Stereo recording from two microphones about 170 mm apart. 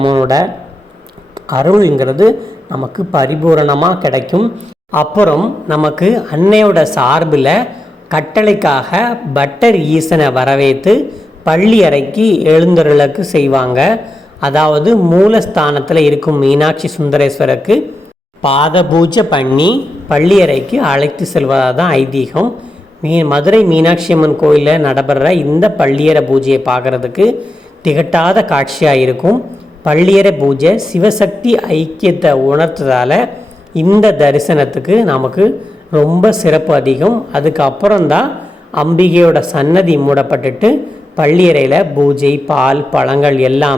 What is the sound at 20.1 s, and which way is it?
A man's voice, 5° right (ahead or behind).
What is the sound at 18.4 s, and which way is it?
Speech, 30° left (ahead or behind).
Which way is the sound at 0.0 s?
20° right (ahead or behind).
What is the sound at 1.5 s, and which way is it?
Speech, 20° right (ahead or behind).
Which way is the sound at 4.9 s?
10° left (ahead or behind).